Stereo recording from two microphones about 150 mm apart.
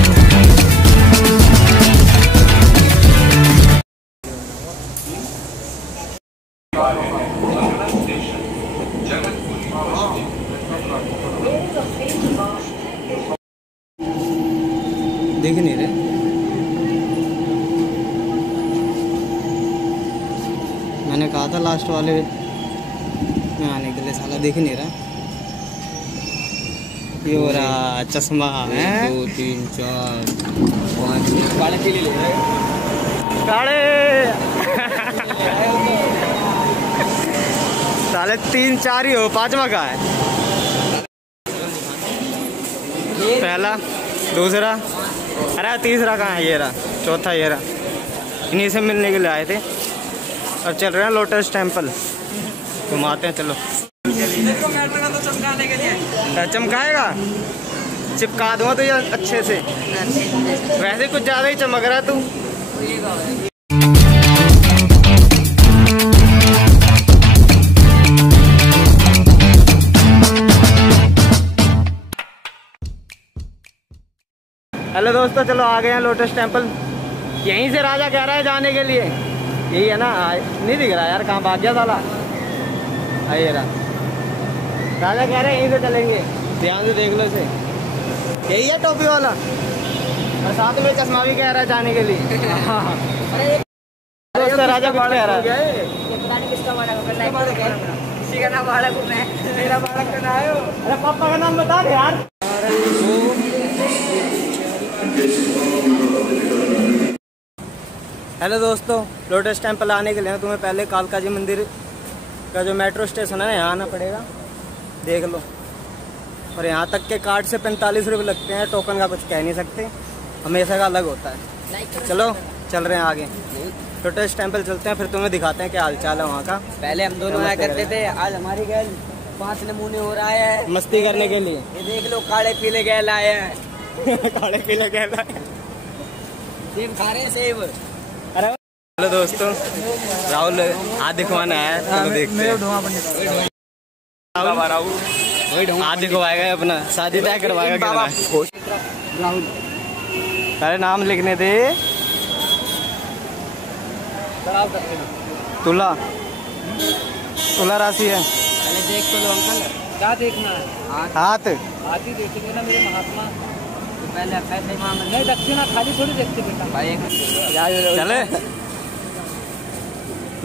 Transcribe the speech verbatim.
देख नहीं रहे मैंने कहा था लास्ट वाले में आने के लिए, साला देख नहीं रहा। ये हो रहा चश्मा है। दो तीन चार पाँच काले पीले ले काले साले तीन चार ही हो, पांचवा का है। पहला दूसरा, अरे तीसरा कहाँ है? ये रहा चौथा, ये रहा। इन्हीं से मिलने के लिए आए थे और चल रहे हैं लोटस टेम्पल, घुमाते हैं। चलो चमकाएगा, चिपका दूंगा तो ये अच्छे से। वैसे कुछ ज्यादा ही चमक रहा तू। हेलो दोस्तों, चलो आ गए हैं लोटस टेम्पल। यहीं से राजा कह रहा है जाने के लिए, यही है ना? नहीं दिख रहा यार, कहाँ भाग गया साला? आइए रहा, राजा कह रहे हैं यहीं से चलेंगे। ध्यान से देख लो इसे, यही है टोपी वाला, और साथ में चश्मा भी कह रहा है जाने के लिए। दोस्तों राजा कुछ कह रहा है। अरे पापा का नाम बता दे यार। हेलो दोस्तों, लोटस टेम्पल आने के लिए तुम्हें पहले कालका जी मंदिर का जो मेट्रो स्टेशन है यहाँ आना पड़ेगा, देख लो। और यहाँ तक के कार्ड से पैंतालीस रुपये लगते हैं। टोकन का कुछ कह नहीं सकते, हमेशा का अलग होता है। चलो चल रहे हैं आगे, लोटस टेम्पल चलते हैं, फिर तुम्हें दिखाते हैं क्या हाल चाल है वहाँ का। पहले हम दोनों आया करते थे, आज हमारी गैल पाँच नमूने हो रहा है मस्ती करने के लिए। ये देख लो, काले पीले गैल आए हैं। काले पीले गैल आए, सेब खा रहे हैं, सेब। अरे हेलो दोस्तों, राहुल हाथ दिखवाना है, चलो देखते हैं। हाथ दिखवाएगा अपना, शादी तय करवाएगा। राहुल सारे नाम लिखने दे। तुला तुला राशि है। पहले देख तो लो अंकल, क्या देखना है? हाथ हाथ ही देखेंगे ना मेरे महात्मा। पहले पैसे मांग नहीं रखते ना, खाली थोड़ी देखते बेटा भाई। चले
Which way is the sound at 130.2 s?
30° left (ahead or behind).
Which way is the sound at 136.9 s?
50° right (ahead or behind).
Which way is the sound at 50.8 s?
Centre (ahead or behind).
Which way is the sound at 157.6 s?
10° left (ahead or behind).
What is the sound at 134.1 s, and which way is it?
Speech, 45° left (ahead or behind).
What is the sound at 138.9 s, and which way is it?
Speech, 10° left (ahead or behind).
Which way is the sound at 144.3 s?
5° left (ahead or behind).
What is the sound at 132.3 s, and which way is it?
Speech, 20° left (ahead or behind).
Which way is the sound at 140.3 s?
10° left (ahead or behind).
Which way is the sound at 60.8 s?
Centre (ahead or behind).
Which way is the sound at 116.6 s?
Centre (ahead or behind).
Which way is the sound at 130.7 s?
45° left (ahead or behind).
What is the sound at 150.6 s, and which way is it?
Speech, 5° left (ahead or behind).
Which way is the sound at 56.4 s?
10° left (ahead or behind).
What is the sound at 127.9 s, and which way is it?
Speech, 5° right (ahead or behind).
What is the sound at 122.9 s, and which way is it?
Speech, 15° left (ahead or behind).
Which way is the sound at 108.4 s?
Centre (ahead or behind).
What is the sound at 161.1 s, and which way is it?
Speech, 5° left (ahead or behind).